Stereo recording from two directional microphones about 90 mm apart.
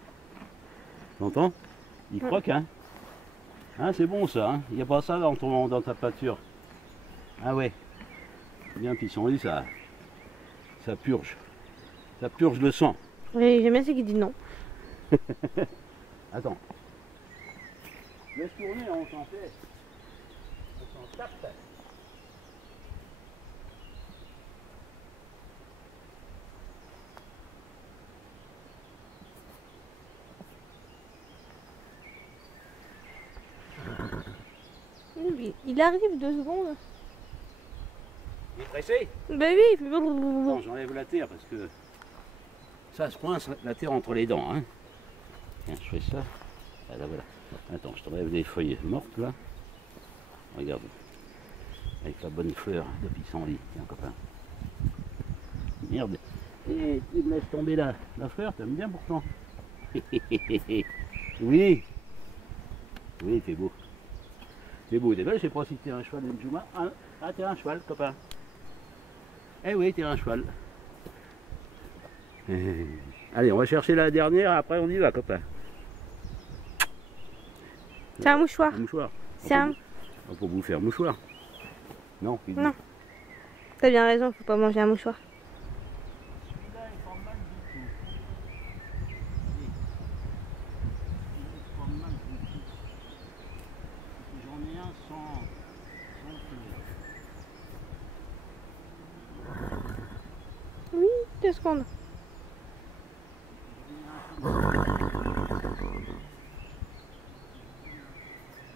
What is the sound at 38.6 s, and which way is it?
Speech, centre (ahead or behind).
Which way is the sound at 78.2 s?
5° right (ahead or behind).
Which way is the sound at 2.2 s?
10° right (ahead or behind).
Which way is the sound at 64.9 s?
25° right (ahead or behind).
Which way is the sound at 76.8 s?
25° right (ahead or behind).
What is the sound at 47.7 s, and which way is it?
Speech, 20° right (ahead or behind).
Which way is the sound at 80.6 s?
30° right (ahead or behind).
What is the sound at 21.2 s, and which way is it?
Speech, 20° right (ahead or behind).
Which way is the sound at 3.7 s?
5° right (ahead or behind).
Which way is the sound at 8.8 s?
5° right (ahead or behind).